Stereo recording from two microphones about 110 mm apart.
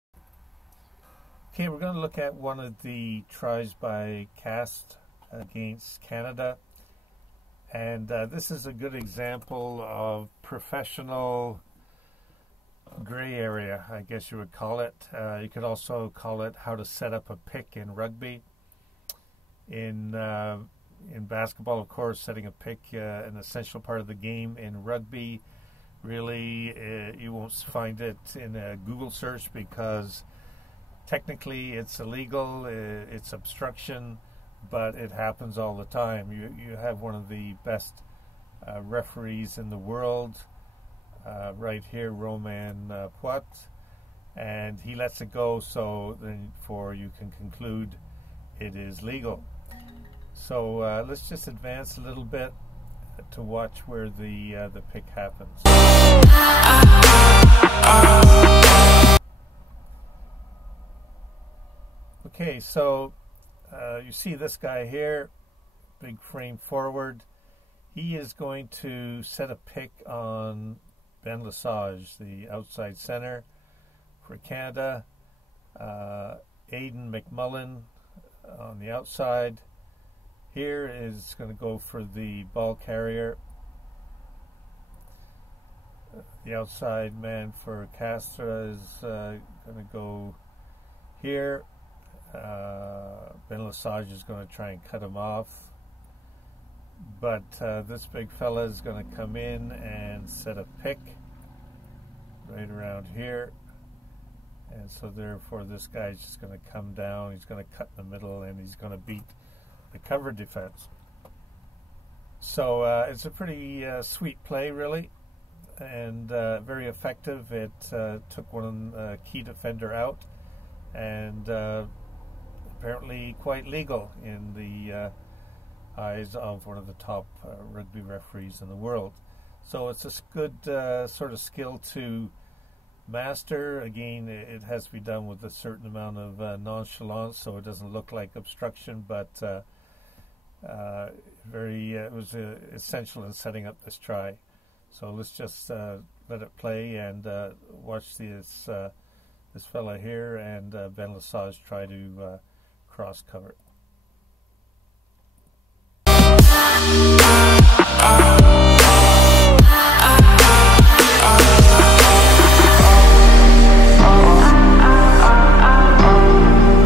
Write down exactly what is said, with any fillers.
Okay, we're going to look at one of the tries by Castres against Canada. And uh, this is a good example of professional gray area, I guess you would call it. Uh, you could also call it how to set up a pick in rugby. In uh, in basketball, of course, setting a pick, uh, an essential part of the game. In rugby, really, uh, you won't find it in a Google search because technically it's illegal, uh, it's obstruction, but it happens all the time. You, you have one of the best uh, referees in the world, uh, right here, Romain uh, Poit, and he lets it go, so then for you can conclude it is legal. So uh, let's just advance a little bit to watch where the uh, the pick happens. Okay, so uh, you see this guy here, big frame forward. He is going to set a pick on Ben Lesage, the outside center for Canada. Uh, Aidan McMullen on the outside. Here is going to go for the ball carrier, the outside man for Castres is uh, going to go here. Uh, Ben Lesage is going to try and cut him off, but uh, this big fella is going to come in and set a pick right around here, and so therefore this guy's just going to come down, he's going to cut in the middle, and he's going to beat the cover defense. So uh, it's a pretty uh, sweet play, really, and uh, very effective. It uh, took one uh, key defender out, and uh, apparently quite legal in the uh, eyes of one of the top uh, rugby referees in the world. So it's a good uh, sort of skill to master. Again, it has to be done with a certain amount of uh, nonchalance, so it doesn't look like obstruction, but uh, uh, very uh, it was uh, essential in setting up this try. So let's just uh, let it play and uh, watch this uh, this fella here and uh, Ben Lesage try to uh, cross cover.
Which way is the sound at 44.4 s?
20° right (ahead or behind).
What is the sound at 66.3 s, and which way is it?
Speech, 20° right (ahead or behind).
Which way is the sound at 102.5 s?
20° right (ahead or behind).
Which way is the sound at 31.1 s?
25° right (ahead or behind).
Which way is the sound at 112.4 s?
20° right (ahead or behind).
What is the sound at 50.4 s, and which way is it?
Speech, 20° right (ahead or behind).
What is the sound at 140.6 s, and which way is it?
Speech, 15° right (ahead or behind).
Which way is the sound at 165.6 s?
Centre (ahead or behind).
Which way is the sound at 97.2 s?
20° right (ahead or behind).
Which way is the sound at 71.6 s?
20° right (ahead or behind).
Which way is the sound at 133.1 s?
20° right (ahead or behind).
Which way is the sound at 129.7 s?
20° right (ahead or behind).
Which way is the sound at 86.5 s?
20° right (ahead or behind).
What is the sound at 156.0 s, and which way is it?
Music, centre (ahead or behind).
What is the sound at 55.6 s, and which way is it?
Music, centre (ahead or behind).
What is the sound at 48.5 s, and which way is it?
Speech, 20° right (ahead or behind).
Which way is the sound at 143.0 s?
20° right (ahead or behind).